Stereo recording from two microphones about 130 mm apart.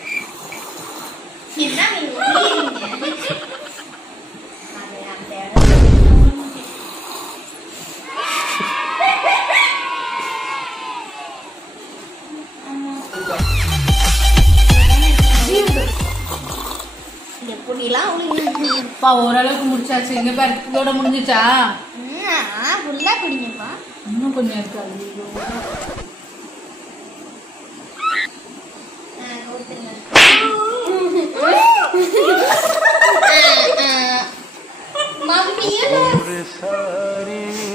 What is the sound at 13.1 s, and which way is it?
Music, centre (ahead or behind).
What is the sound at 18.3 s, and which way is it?
Music, centre (ahead or behind).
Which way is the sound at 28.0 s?
Centre (ahead or behind).